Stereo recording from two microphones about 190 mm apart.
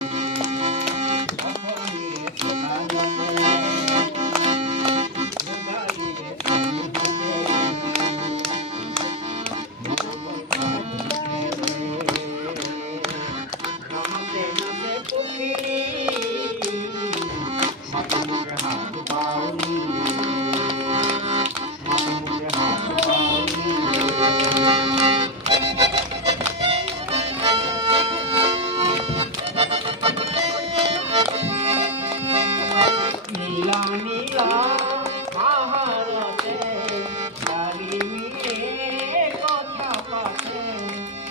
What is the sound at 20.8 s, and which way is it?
Music, 35° right (ahead or behind).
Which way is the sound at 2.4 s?
30° right (ahead or behind).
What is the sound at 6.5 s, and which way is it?
Music, 35° right (ahead or behind).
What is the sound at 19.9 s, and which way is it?
Music, 35° right (ahead or behind).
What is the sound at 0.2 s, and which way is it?
Music, 35° right (ahead or behind).